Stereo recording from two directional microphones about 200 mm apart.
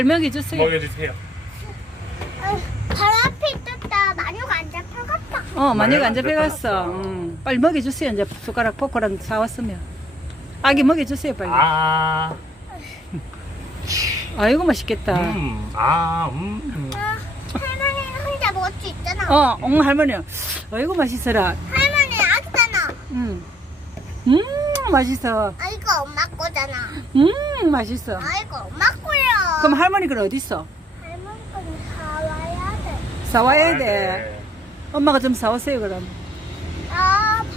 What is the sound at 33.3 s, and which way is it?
A woman's voice, 15° right (ahead or behind).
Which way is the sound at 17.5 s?
10° left (ahead or behind).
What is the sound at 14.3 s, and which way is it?
Speech, centre (ahead or behind).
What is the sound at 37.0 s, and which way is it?
Child singing, 10° right (ahead or behind).